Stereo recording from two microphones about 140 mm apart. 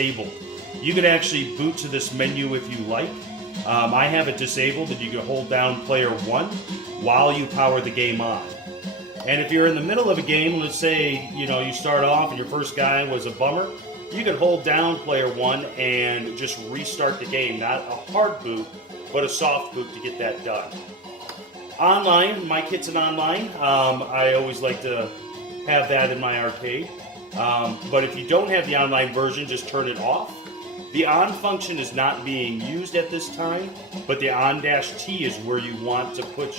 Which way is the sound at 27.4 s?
60° right (ahead or behind).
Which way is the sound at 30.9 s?
65° right (ahead or behind).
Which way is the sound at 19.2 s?
60° right (ahead or behind).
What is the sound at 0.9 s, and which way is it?
Speech, 65° right (ahead or behind).